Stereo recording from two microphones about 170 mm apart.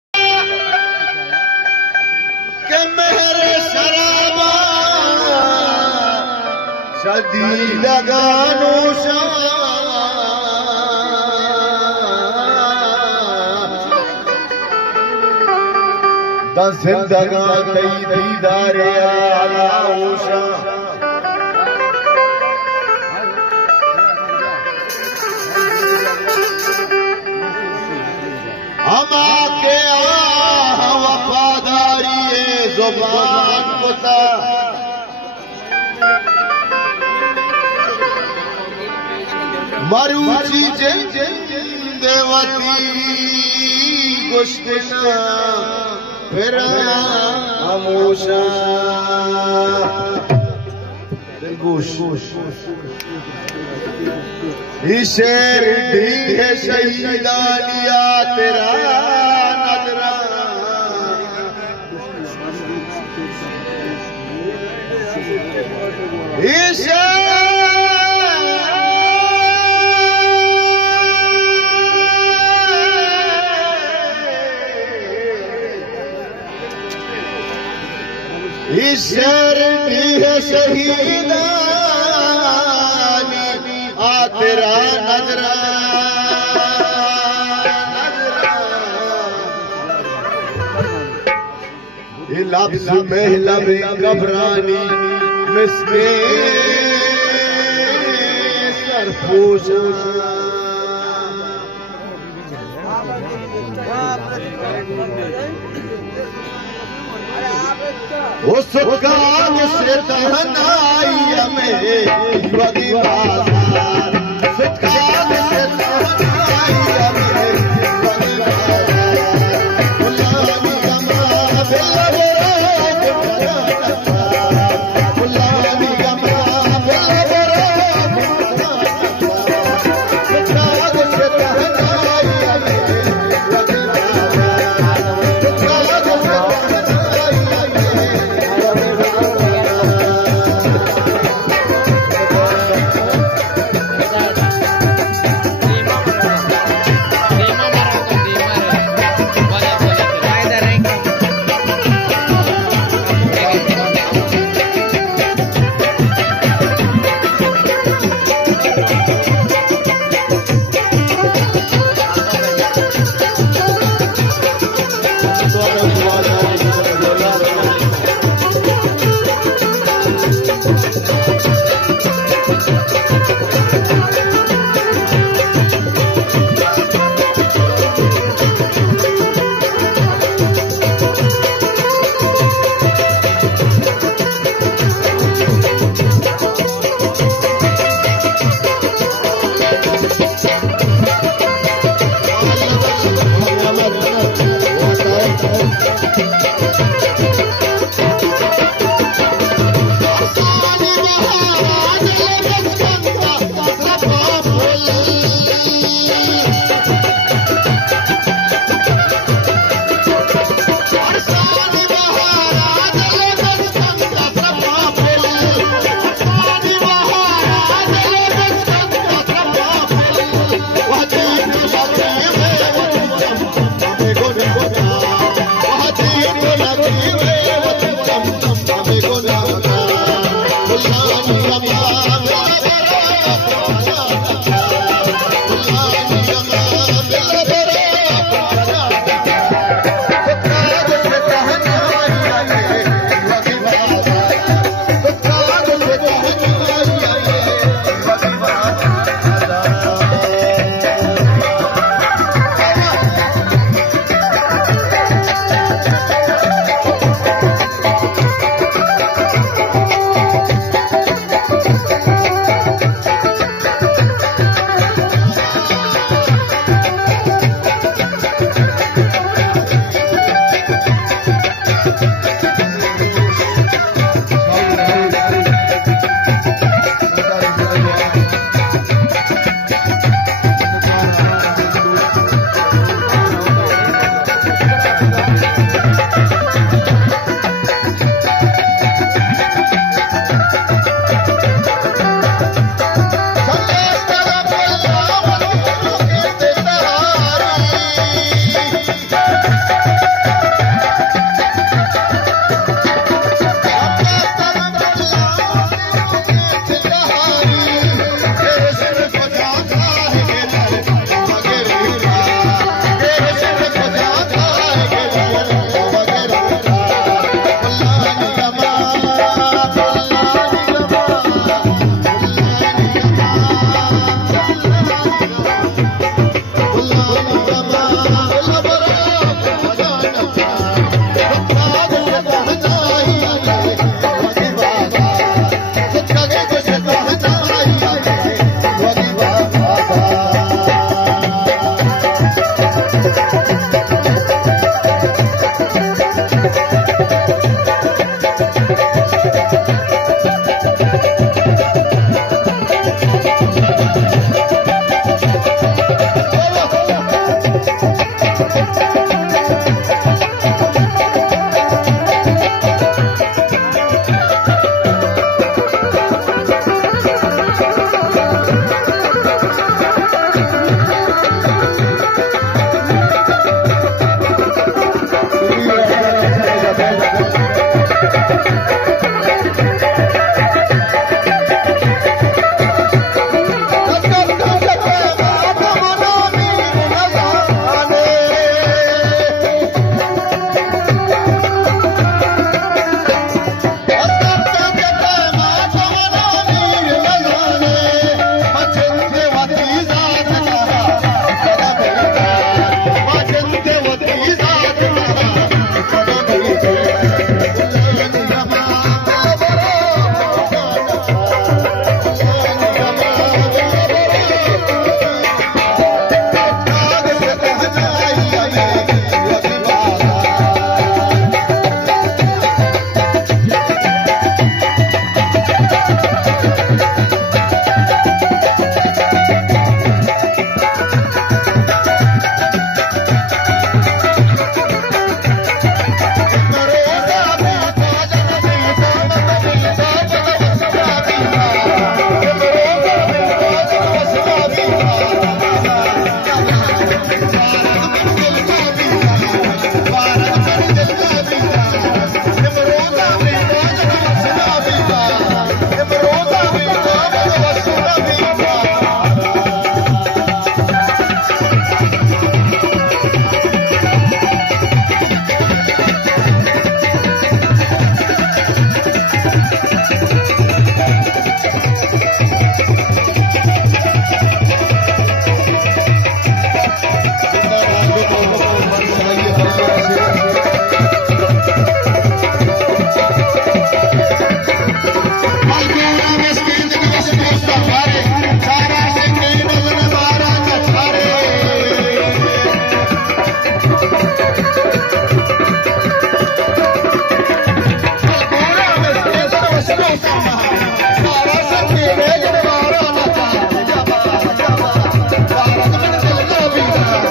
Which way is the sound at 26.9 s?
60° right (ahead or behind).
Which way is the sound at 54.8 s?
65° right (ahead or behind).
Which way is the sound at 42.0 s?
55° right (ahead or behind).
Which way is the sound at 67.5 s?
60° right (ahead or behind).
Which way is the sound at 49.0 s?
60° right (ahead or behind).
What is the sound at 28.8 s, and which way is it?
Music, 50° right (ahead or behind).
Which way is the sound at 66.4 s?
60° right (ahead or behind).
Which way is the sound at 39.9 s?
15° right (ahead or behind).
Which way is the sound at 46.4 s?
55° right (ahead or behind).